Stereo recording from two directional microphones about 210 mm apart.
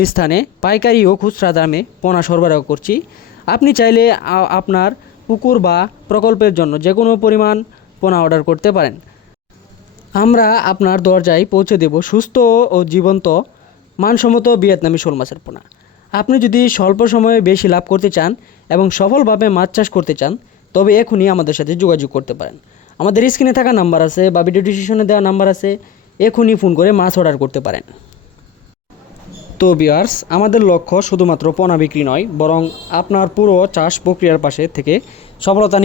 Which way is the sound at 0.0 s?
45° left (ahead or behind).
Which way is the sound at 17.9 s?
40° left (ahead or behind).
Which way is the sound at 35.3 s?
25° left (ahead or behind).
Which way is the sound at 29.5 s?
40° left (ahead or behind).